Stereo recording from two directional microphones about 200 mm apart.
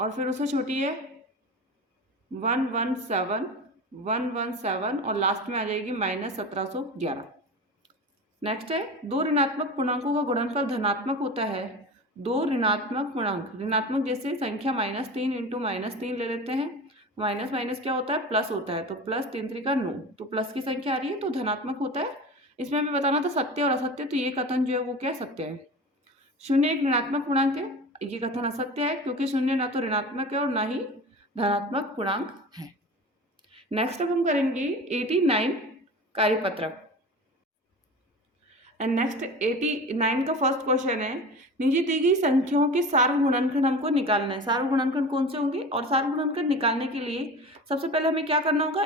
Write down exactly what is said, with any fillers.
और फिर उससे छोटी है one one seven one one seven और लास्ट में आ जाएगी माइनस सत्रह सौ ग्यारह। नेक्स्ट है दो ऋणात्मक पूर्णांकों का गुणनफल धनात्मक होता है। दो ऋणात्मक पूर्णांक, ऋणात्मक जैसे संख्या माइनस तीन इंटू माइनस तीन ले लेते हैं, माइनस माइनस क्या होता है प्लस होता है, तो प्लस तीन त्रिका नौ, तो प्लस की संख्या आ रही है तो धनात्मक होता है। इसमें हमें बताना था सत्य और असत्य, तो ये कथन जो है वो क्या सत्य है। शून्य एक ऋणात्मक पूर्णांक है, ये कथन असत्य है क्योंकि शून्य ना तो ऋणात्मक है और ना ही धनात्मक पूर्णांक है। नेक्स्ट अब हम करेंगे नवासी कार्यपत्रक एंड नेक्स्ट नवासी का फर्स्ट क्वेश्चन है नीचे दी गई संख्याओं के सार्वगुणनखंड हमको निकालना है। सार्वगुणनखंड कौन से होंगे और सार्वगुणनखंड निकालने के लिए सबसे पहले हमें क्या करना होगा,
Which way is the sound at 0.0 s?
35° right (ahead or behind).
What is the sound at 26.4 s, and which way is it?
A woman's voice, 35° right (ahead or behind).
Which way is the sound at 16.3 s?
30° right (ahead or behind).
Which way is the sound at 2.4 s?
35° right (ahead or behind).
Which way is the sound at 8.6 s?
30° right (ahead or behind).